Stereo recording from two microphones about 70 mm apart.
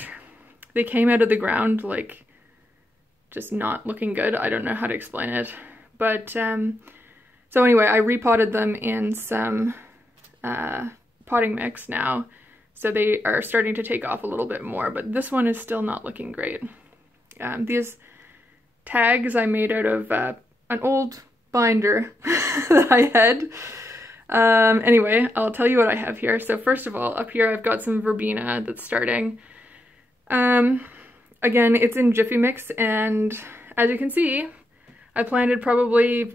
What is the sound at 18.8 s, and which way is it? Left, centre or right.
Speech, right.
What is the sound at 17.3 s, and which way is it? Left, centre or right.
A woman's voice, right.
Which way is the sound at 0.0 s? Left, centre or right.
Right.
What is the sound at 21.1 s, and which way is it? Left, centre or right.
A woman's voice, right.